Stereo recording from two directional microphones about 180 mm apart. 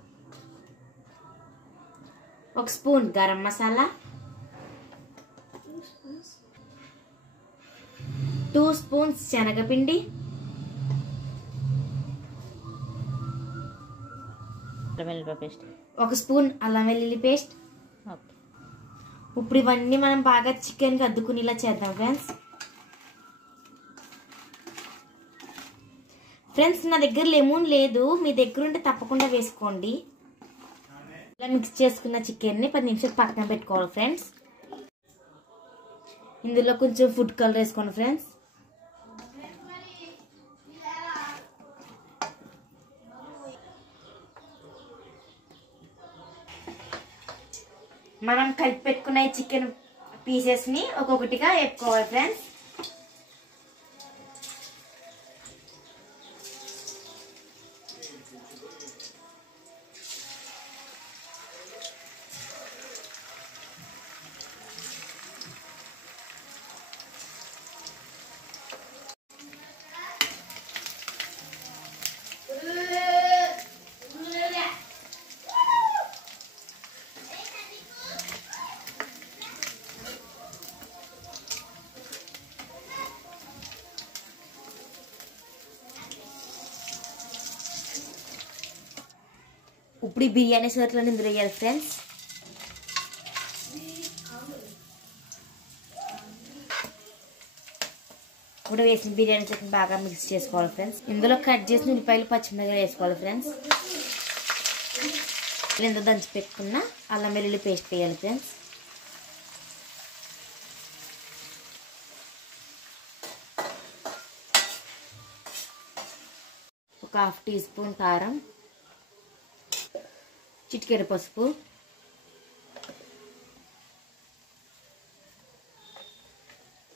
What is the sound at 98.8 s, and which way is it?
Speech, 65° left (ahead or behind).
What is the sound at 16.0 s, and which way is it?
Speech, 50° left (ahead or behind).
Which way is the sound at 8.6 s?
50° left (ahead or behind).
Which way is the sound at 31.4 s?
40° left (ahead or behind).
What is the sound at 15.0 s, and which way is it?
Speech, centre (ahead or behind).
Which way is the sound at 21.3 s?
40° left (ahead or behind).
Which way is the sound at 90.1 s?
60° left (ahead or behind).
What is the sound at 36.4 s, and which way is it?
Speech, 45° left (ahead or behind).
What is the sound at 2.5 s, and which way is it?
Speech, 50° left (ahead or behind).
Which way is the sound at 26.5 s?
35° left (ahead or behind).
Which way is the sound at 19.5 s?
40° left (ahead or behind).